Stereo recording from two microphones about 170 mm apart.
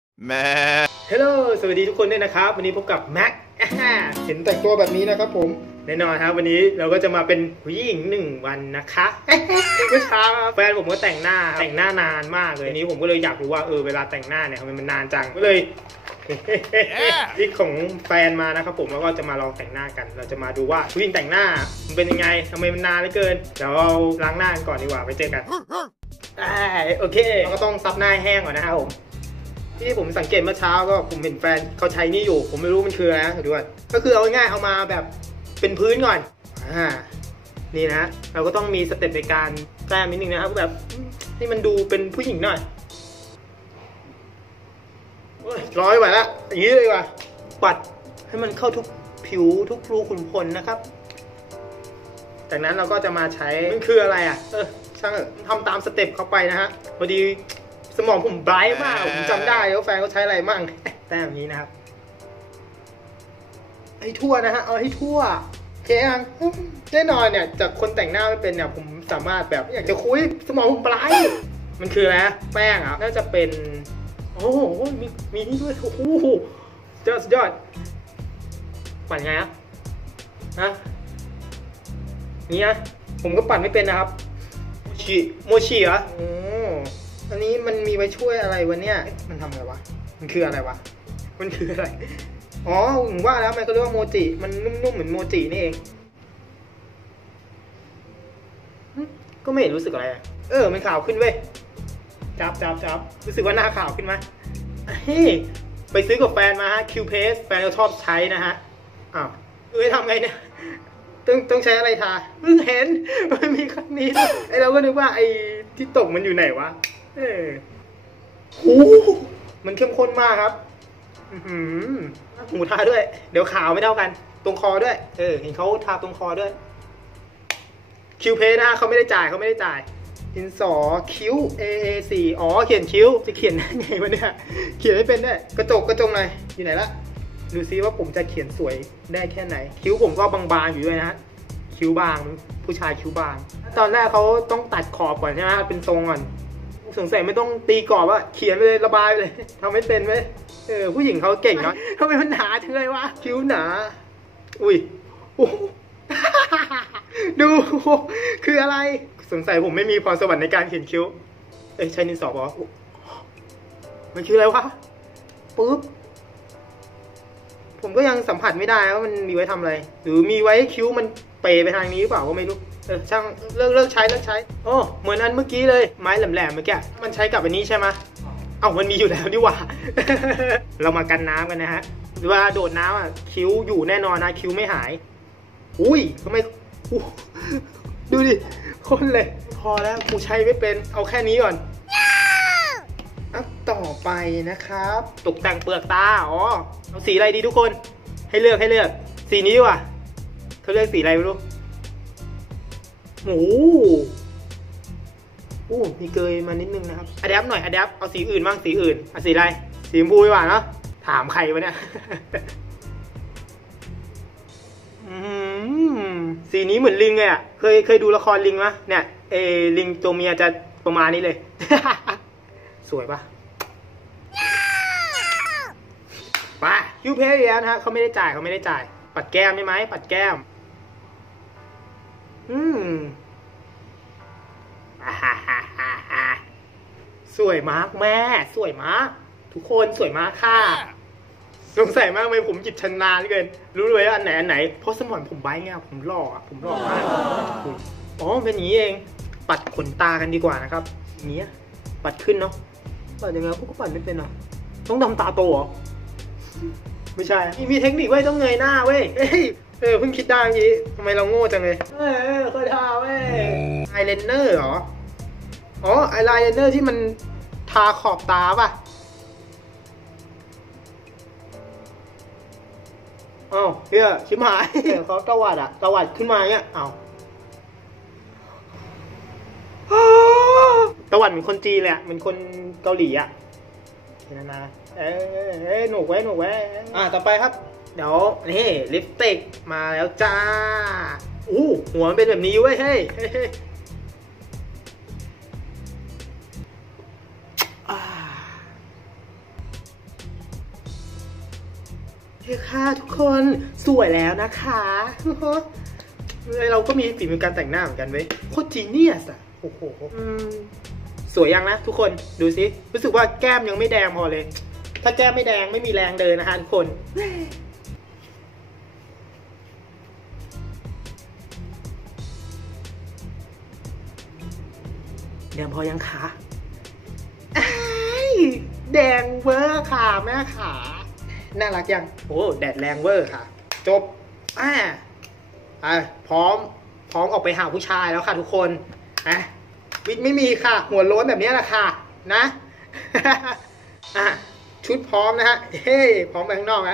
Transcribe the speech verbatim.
แม็กฮัลโหลสวัสดีทุกคนด้วยนะครับวันนี้พบกับแม็กเห็นแต่งตัวแบบนี้นะครับผมแน่นอนครับวันนี้เราก็จะมาเป็นผู้หญิงหนึ่งวันนะคะเมื่อเช้าแฟนผมก็แต่งหน้าแต่งหน้านานมากเลยทีนี้ผมก็เลยอยากรู้ว่าเออเวลาแต่งหน้าเนี่ยทำไมมันนานจังก็เลยที่ของแฟนมานะครับผมแล้วก็จะมาลองแต่งหน้ากันเราจะมาดูว่าผู้หญิงแต่งหน้ามันเป็นยังไงทำไมมันนานเหลือเกินเดี๋ยวเราล้างหน้ากันก่อนดีกว่าไปเจอกันโอเคเราก็ต้องซับหน้าแห้งก่อนนะครับผมที่ผมสังเกตเมื่อเช้าก็ผมเห็นแฟนเขาใช้นี่อยู่ผมไม่รู้มันคืออะไรนะดูว่าก็คือเอาง่ายเอามาแบบเป็นพื้นก่อนอ่านี่นะเราก็ต้องมีสเต็ปในการแต้มนิดนึงนะครับแบบให้มันดูเป็นผู้หญิงหน่อยโอ้ยร้อยไปละอย่างนี้เลยว่ะปัดให้มันเข้าทุกผิวทุกรูขุมขนนะครับจากนั้นเราก็จะมาใช้มันคืออะไรอ่ะเออช่างทำตามสเต็ปเข้าไปนะฮะพอดีสมองผมไบรท์มากผมจำได้ว่าแฟนเขาใช้อะไรมั่งแต่แบบนี้นะครับให้ทั่วนะฮะเอาให้ทั่วเจ๊ยังแน่นอนเนี่ยจากคนแต่งหน้าไม่เป็นเนี่ยผมสามารถแบบอยากจะคุยสมองผมไบรท์มันคืออะไรแป้งอ่ะน่าจะเป็นโอ้โหมีมีนี่ด้วยโอ้โหยอดยอดปั่นไงอ่ะฮะนี่นะผมก็ปั่นไม่เป็นนะครับโมชิโมชิเหรอโอ้อันนี้มันมีไว้ช่วยอะไรวะเนี่ยมันทำอะไรวะมันคืออะไรวะมันคืออะไรอ๋อผมว่าแล้วมันก็เรียกว่าโมจิมันนุ่มๆเหมือนโมจินี่เองก็ไม่เห็นรู้สึกอะไรเออมันขาวขึ้นเว้ยจับจับจับรู้สึกว่าหน้าขาวขึ้นไหมเฮ้ยไปซื้อกับแฟนมาฮะคิวเพสแฟนเราชอบใช้นะฮะอ้าวเอ้ยทำไงเนี่ยต้องต้องใช้อะไรทาเพิ่งเห็นมันมีคันนี้ไอเราก็นึกว่าไอที่ตกมันอยู่ไหนวะเออโอ้มันเข้มข้นมากครับอืมหูทาด้วยเดี๋ยวขาวไม่เท่ากันตรงคอด้วยเออเห็นเขาทาตรงคอด้วยคิวเพสนะเขาไม่ได้จ่ายเขาไม่ได้จ่ายดินสอคิ้ว เอ เอ สี่ อ๋อเขียนคิ้วจะเขียนได้ไงวะเนี่ยเขียนไม่เป็นได้กระจกกระจกหน่อยอยู่ไหนละดูซิว่าผมจะเขียนสวยได้แค่ไหนคิ้วผมก็บางๆอยู่ด้วยนะคิ้วบางผู้ชายคิ้วบางตอนแรกเขาต้องตัดขอบก่อนใช่ไหมเป็นทรงก่อนสงสัยไม่ต้องตีกรอบว่าเขียนไปเลยระบายไปเลยทำไม่เป็นไหมเออผู้หญิงเขาเก่งเนาะทำไมมันหนาจังเลยวะคิ้วหนาอุ้ยดูคืออะไรสงสัยผมไม่มีพรสวรรค์ในการเขียนคิ้วเอ้ยใช้ดินสอบอกมันคืออะไรวะปุ๊บผมก็ยังสัมผัสไม่ได้ว่ามันมีไว้ทำอะไรหรือมีไว้คิ้วมันเปไปทางนี้หรือเปล่าก็ไม่รู้เออช่างเลิกเลิกใช้เลิกใช้โอ้เหมือนอันเมื่อกี้เลยไม้แหลมๆเมื่อกี้มันใช้กับอันนี้ใช่ไหมเอ้ามันมีอยู่แล้วดีกว่า เรามากันน้ำกันนะฮะหรือว่าโดดน้ำอ่ะคิ้วอยู่แน่นอนนะคิ้วไม่หาย อุ้ยทำไมดูดิคนเลยพอแล้วกูใช้ไม่เป็นเอาแค่นี้ก่อนอ่ะต่อไปนะครับตกแต่งเปลือกตาอ๋อเอาสีอะไรดีทุกคนให้เลือกให้เลือกสีนี้ว่ะเขาเลือกสีอะไรไม่รู้โอ้โหมีเกยมานิดนึงนะครับอะแดปหน่อยอะแดปเอาสีอื่นบ้างสีอื่นเอาสีอะไรสีชมพูดีกว่าเนาะถามใครวะเนี่ยสีนี้เหมือนลิงเลยอ่ะเคยเคยดูละครลิงไหมเนี่ยเอลิงตัวเมียจะประมาณนี้เลย สวยปะไปยูเพย์แล้วนะฮะเขาไม่ได้จ่ายเขาไม่ได้จ่ายปัดแก้มใช่ไหมปัดแก้มอืมสวยมากแม่สวยมากทุกคนสวยมากค่ะสงสัยมากไหมผมหยิบชนะเหลือเกินรู้เลยว่าอันไหนอันไหนเพราะสมองผมใบเงี้ยผมหล่ออ่ะผมหล่อมากอ๋อเป็นอย่างนี้เองปัดขนตากันดีกว่านะครับนี้ปัดขึ้นเนาะปัดยังไงพวกก็ปัดไม่เป็นอ่ะต้องทำตาโตเหรอไม่ใช่มีเทคนิคไว้ต้องเงยหน้าเว้ยเออเพิ่งคิดได้เมื่อกี้ทำไมเราโง่จังเลยเออเคยทาเว้ยอายไลเนอร์เหรออ๋ออายไลเนอร์ที่มันทาขอบตาป่ะอ้าวเฮียชิบหายเขาตวัดอะตวัดขึ้นมาเงี้ยอ้าวตวัดเหมือนคนจีนเลยอะเหมือนคนเกาหลีอะนะนะเอ้ยหนูไว้หนูไว้อ่าต่อไปครับเดี๋ยวนี่ลิปสติกมาแล้วจ้าอู้หัวมันเป็นแบบนี้เว้ยเฮ้ยเฮ้ยค่ะทุกคนสวยแล้วนะคะเราก็มีฝีมือการแต่งหน้าเหมือนกันเว้ยโคตรจีเนียสอะโอ้โหสวยยังนะทุกคนดูสิรู้สึกว่าแก้มยังไม่แดงพอเลยถ้าแก้มไม่แดงไม่มีแรงเดินนะคะทุกคนแดงพอยังคะแดงเวอร์ค่ะแม่ขาน่ารักยังโอ้แดดแรงเวอร์ค่ะจบอ่าอ่าพร้อมพร้อมออกไปหาผู้ชายแล้วค่ะทุกคนอ่ะวิกไม่มีค่ะหัวโล้นแบบนี้แหละค่ะนะอ่ะชุดพร้อมนะฮะเฮ้ยพร้อมไปข้างนอกแล้ว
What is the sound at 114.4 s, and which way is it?
Speech, 10° right (ahead or behind).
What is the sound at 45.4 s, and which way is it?
Speech, 5° right (ahead or behind).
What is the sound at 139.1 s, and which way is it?
Speech, 20° right (ahead or behind).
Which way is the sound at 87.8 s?
5° right (ahead or behind).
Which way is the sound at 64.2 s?
10° right (ahead or behind).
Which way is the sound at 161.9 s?
5° right (ahead or behind).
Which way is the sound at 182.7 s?
20° right (ahead or behind).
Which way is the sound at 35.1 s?
Centre (ahead or behind).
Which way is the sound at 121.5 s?
10° right (ahead or behind).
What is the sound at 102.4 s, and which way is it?
Speech, 20° right (ahead or behind).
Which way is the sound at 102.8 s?
Centre (ahead or behind).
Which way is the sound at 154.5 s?
5° right (ahead or behind).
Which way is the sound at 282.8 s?
20° right (ahead or behind).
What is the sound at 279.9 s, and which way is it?
Baby cry, 15° right (ahead or behind).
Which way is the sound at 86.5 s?
5° right (ahead or behind).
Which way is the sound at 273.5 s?
20° right (ahead or behind).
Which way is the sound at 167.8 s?
5° right (ahead or behind).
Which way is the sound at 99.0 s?
10° right (ahead or behind).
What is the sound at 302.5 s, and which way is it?
Speech, 5° right (ahead or behind).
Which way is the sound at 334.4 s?
Centre (ahead or behind).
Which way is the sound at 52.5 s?
15° right (ahead or behind).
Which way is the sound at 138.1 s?
15° right (ahead or behind).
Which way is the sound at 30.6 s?
15° right (ahead or behind).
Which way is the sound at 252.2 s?
15° right (ahead or behind).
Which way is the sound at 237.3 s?
10° right (ahead or behind).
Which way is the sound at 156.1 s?
5° right (ahead or behind).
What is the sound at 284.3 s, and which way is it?
Speech, 20° right (ahead or behind).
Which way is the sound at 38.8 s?
15° right (ahead or behind).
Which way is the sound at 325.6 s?
15° right (ahead or behind).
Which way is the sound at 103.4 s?
10° right (ahead or behind).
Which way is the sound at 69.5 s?
Centre (ahead or behind).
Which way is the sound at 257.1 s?
20° right (ahead or behind).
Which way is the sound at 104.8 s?
10° right (ahead or behind).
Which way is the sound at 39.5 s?
Centre (ahead or behind).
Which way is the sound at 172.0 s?
20° right (ahead or behind).